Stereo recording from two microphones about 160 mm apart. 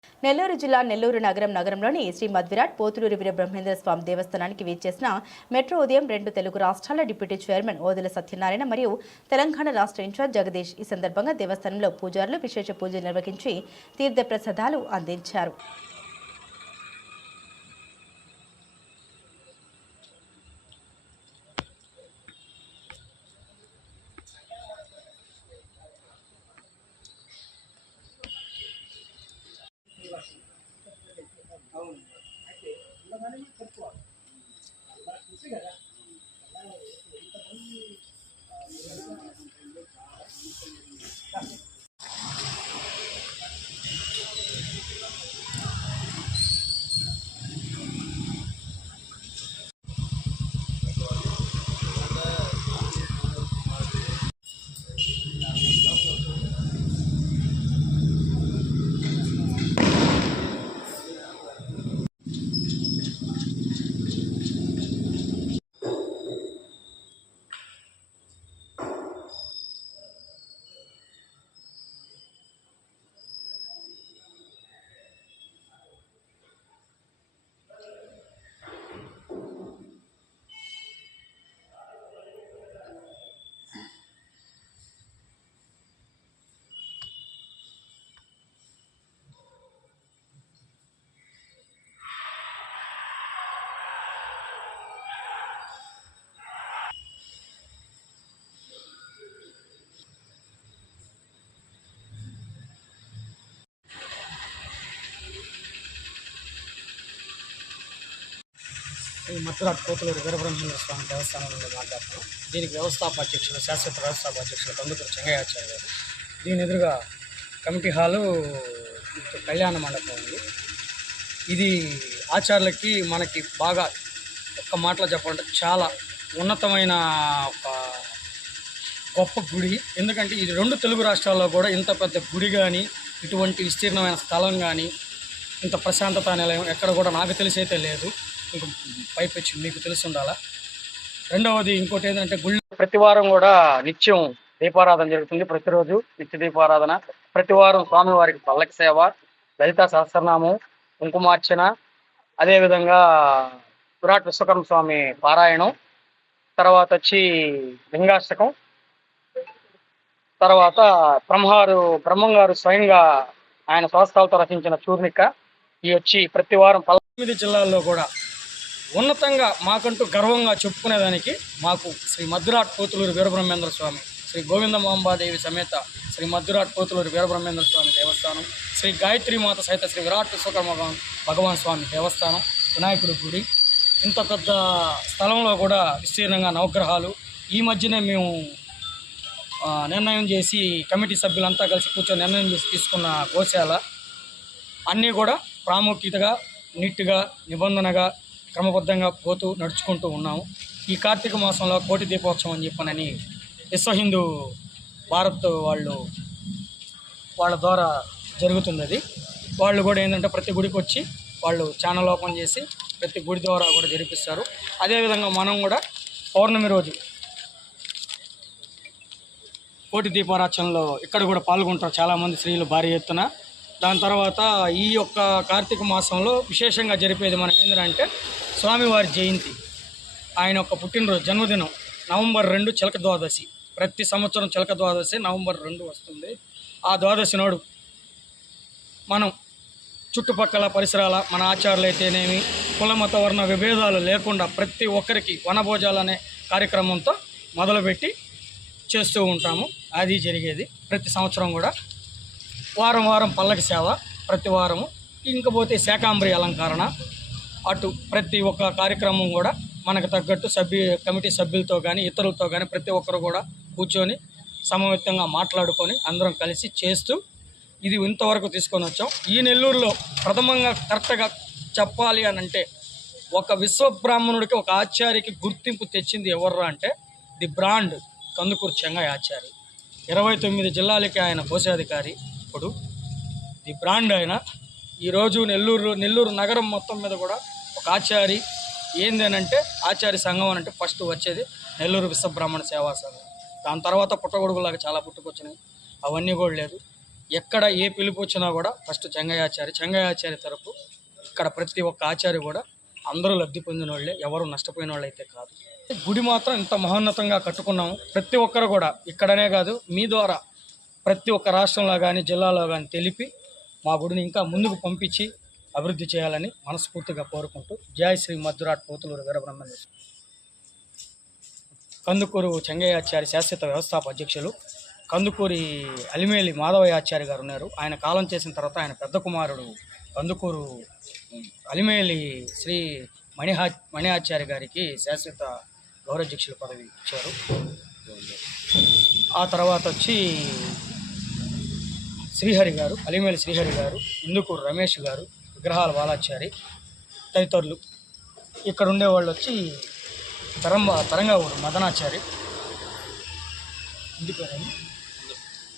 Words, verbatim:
నెల్లూరు జిల్లా నెల్లూరు నగరం నగరంలోని శ్రీ మధ్విరాట్ పోతులూరి వీర బ్రహ్మేంద్ర స్వామి దేవస్థానానికి వీచేసిన మెట్రో ఉదయం రెండు తెలుగు రాష్ట్రాల డిప్యూటీ చైర్మన్ ఓదెల సత్యనారాయణ మరియు తెలంగాణ రాష్ట్ర ఇన్ఛార్జ్ జగదీష్ ఈ సందర్భంగా దేవస్థానంలో పూజారులు విశేష పూజలు నిర్వహించి తీర్థప్రసాదాలు అందించారు. ఈ మధ్విరాట్ పోతులూరి వీర బ్రహ్మేంద్ర స్వామి దేవస్థానం నుండి మాట్లాడుతున్నాం. దీనికి వ్యవస్థాపక అధ్యక్షులు శాశ్వత వ్యవస్థాపక అధ్యక్షులు కందుకూరు చెంగయ్యాచార్య గారు. దీని ఎదురుగా కమిటీ హాలు కళ్యాణ మండపం ఉంది. ఇది ఆచార్యులకి మనకి బాగా ఒక్క మాటలో చెప్పాలంటే చాలా ఉన్నతమైన ఒక గొప్ప గుడి. ఎందుకంటే ఇది రెండు తెలుగు రాష్ట్రాల్లో కూడా ఇంత పెద్ద గుడి కానీ ఇటువంటి విస్తీర్ణమైన స్థలం కానీ ఇంత ప్రశాంతత నిలయం ఎక్కడ కూడా నాకు తెలిసైతే లేదు. ఇంక పైపెచ్చి మీకు తెలిసి ఉండాలా. రెండవది ఇంకోటి ఏంటంటే గుళ్ళు ప్రతి వారం కూడా నిత్యం దీపారాధన జరుగుతుంది. ప్రతిరోజు నిత్య దీపారాధన, ప్రతి వారం స్వామివారికి పల్లకి సేవ, లలితా సహస్రనామం, కుంకుమార్చన, అదేవిధంగా విరాట్ విశ్వకర్మ స్వామి పారాయణం, తర్వాత వచ్చి లింగాష్టకం, తర్వాత బ్రహ్మగారు బ్రహ్మంగారు స్వయంగా ఆయన స్వస్థాలతో రచించిన చూర్ణిక, ఇవి వచ్చి ప్రతి వారం పద్దెనిమిది జిల్లాల్లో కూడా ఉన్నతంగా మాకంటూ గర్వంగా చెప్పుకునేదానికి మాకు శ్రీ మధ్విరాట్ పోతులూరి వీరబ్రహ్మేంద్ర స్వామి, శ్రీ గోవిందమాంబాదేవి సమేత శ్రీ మధ్విరాట్ పోతులూరి వీరబ్రహ్మేంద్ర స్వామి దేవస్థానం, శ్రీ గాయత్రీమాత సహిత శ్రీ విరాట్ విశ్వకర్మ భగవాన్ స్వామి దేవస్థానం, వినాయకుడి గుడి, ఇంత పెద్ద స్థలంలో కూడా విస్తీర్ణంగా నవగ్రహాలు. ఈ మధ్యనే మేము నిర్ణయం చేసి కమిటీ సభ్యులంతా కలిసి కూర్చొని నిర్ణయం చేసి తీసుకున్న గోశాల అన్నీ కూడా ప్రాముఖ్యతగా నీట్గా నిబంధనగా క్రమబద్ధంగా పోతూ నడుచుకుంటూ ఉన్నాము. ఈ కార్తీక మాసంలో కోటి దీపోత్సవం అని చెప్పనని విశ్వ హిందూ భారత్ వాళ్ళు వాళ్ళ ద్వారా జరుగుతుంది. అది వాళ్ళు కూడా ఏంటంటే ప్రతి గుడికి వచ్చి వాళ్ళు ఛానల్ ఓపెన్ చేసి ప్రతి గుడి ద్వారా కూడా జరిపిస్తారు. అదేవిధంగా మనం కూడా పౌర్ణమి రోజు కోటి దీపారాచనలో ఇక్కడ కూడా పాల్గొంటారు చాలామంది స్త్రీలు భారీ ఎత్తున. దాని తర్వాత ఈ యొక్క కార్తీక మాసంలో విశేషంగా జరిపేది మనం ఏంటంటే స్వామివారి జయంతి, ఆయన యొక్క పుట్టినరోజు జన్మదినం నవంబర్ రెండు చిలక ద్వాదశి. ప్రతి సంవత్సరం చిలక ద్వాదశి నవంబర్ రెండు వస్తుంది. ఆ ద్వాదశి నాడు మనం చుట్టుపక్కల పరిసరాల మన ఆచారాలు అయితేనేమి కుల మత వర్ణ విభేదాలు లేకుండా ప్రతి ఒక్కరికి వనభోజాలు అనే కార్యక్రమంతో మొదలుపెట్టి చేస్తూ ఉంటాము. అది జరిగేది ప్రతి సంవత్సరం కూడా. వారం వారం పల్లకి సేవ ప్రతి వారము, ఇంకపోతే శాకాంబరి అలంకరణ, అటు ప్రతి ఒక్క కార్యక్రమం కూడా మనకు తగ్గట్టు సభ్యు కమిటీ సభ్యులతో కానీ ఇతరులతో కానీ ప్రతి ఒక్కరు కూడా కూర్చొని సమవేతంగా మాట్లాడుకొని అందరం కలిసి చేస్తూ ఇది ఇంతవరకు తీసుకొని వచ్చాం. ఈ నెల్లూరులో ప్రథమంగా కరెక్ట్గా చెప్పాలి అని అంటే ఒక విశ్వబ్రాహ్మణుడికి ఒక ఆచార్యకి గుర్తింపు తెచ్చింది ఎవర్రా అంటే ది బ్రాండ్ కందుకూరు చెంగయ్య ఆచార్య. ఇరవై తొమ్మిది జిల్లాలకి ఆయన కోశాధికారి. ఇప్పుడు ది బ్రాండ్ ఆయన ఈరోజు నెల్లూరు నెల్లూరు నగరం మొత్తం మీద కూడా ఒక ఆచారి ఏంది అని అంటే ఆచార్య సంఘం అని అంటే ఫస్ట్ వచ్చేది నెల్లూరు విశ్వబ్రాహ్మణ సేవా సంఘం. దాని తర్వాత పుట్టగొడుగులాగా చాలా పుట్టుకొచ్చినాయి, అవన్నీ కూడా లేదు. ఎక్కడ ఏ పిలుపు వచ్చినా కూడా ఫస్ట్ చెంగయ్యాచారి చెంగయ్యాచారి తరపు ఇక్కడ ప్రతి ఒక్క ఆచార్య కూడా అందరూ లబ్ధి పొందిన వాళ్ళే, ఎవరు నష్టపోయిన వాళ్ళు అయితే కాదు. గుడి మాత్రం ఇంత మహోన్నతంగా కట్టుకున్నాము. ప్రతి ఒక్కరు కూడా ఇక్కడనే కాదు మీ ద్వారా ప్రతి ఒక్క రాష్ట్రంలో కానీ జిల్లాలో కానీ తెలిపి మా గుడిని ఇంకా ముందుకు పంపించి అభివృద్ధి చేయాలని మనస్ఫూర్తిగా కోరుకుంటూ జై శ్రీ మధురాట్ పోతులూరు వీరబ్రహ్మేశ్వర కందుకూరు చెంగయ్యాచారి శాశ్వత వ్యవస్థాపక అధ్యక్షులు కందుకూరి అలిమేలి మాధవయాచార్య గారు ఉన్నారు. ఆయన కాలం చేసిన తర్వాత ఆయన పెద్ద కుమారుడు కందుకూరు అలిమేలి శ్రీ మణిహా మణియాచార్య గారికి శాశ్వత గౌరవాధ్యక్షుల పదవి ఇచ్చారు. ఆ తర్వాత వచ్చి శ్రీహరి గారు అలిమేలి శ్రీహరి గారు, ఇందుకూరు రమేష్ గారు, విగ్రహాల బాలాచారి తదితరులు. ఇక్కడ ఉండేవాళ్ళు వచ్చి తరంబ తరంగావూరు మదనాచారి ఇందుకూరు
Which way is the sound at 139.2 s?
Centre (ahead or behind).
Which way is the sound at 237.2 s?
5° right (ahead or behind).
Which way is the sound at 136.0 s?
Centre (ahead or behind).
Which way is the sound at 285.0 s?
Centre (ahead or behind).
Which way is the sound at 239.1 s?
5° right (ahead or behind).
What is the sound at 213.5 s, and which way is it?
Speech, centre (ahead or behind).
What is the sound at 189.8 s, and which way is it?
Speech, centre (ahead or behind).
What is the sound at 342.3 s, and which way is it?
Speech, 10° right (ahead or behind).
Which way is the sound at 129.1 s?
10° left (ahead or behind).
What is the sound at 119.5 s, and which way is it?
Speech, centre (ahead or behind).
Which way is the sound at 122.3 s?
Centre (ahead or behind).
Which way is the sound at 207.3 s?
5° right (ahead or behind).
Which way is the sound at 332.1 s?
Centre (ahead or behind).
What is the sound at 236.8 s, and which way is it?
A man's voice, 5° right (ahead or behind).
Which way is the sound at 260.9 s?
5° right (ahead or behind).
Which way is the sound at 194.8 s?
Centre (ahead or behind).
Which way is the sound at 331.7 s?
5° right (ahead or behind).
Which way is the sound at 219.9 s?
Centre (ahead or behind).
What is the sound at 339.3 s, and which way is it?
Speech, 5° right (ahead or behind).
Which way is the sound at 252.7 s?
5° right (ahead or behind).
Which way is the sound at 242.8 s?
5° right (ahead or behind).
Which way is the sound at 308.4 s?
5° right (ahead or behind).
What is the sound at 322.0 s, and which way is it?
Speech, 5° right (ahead or behind).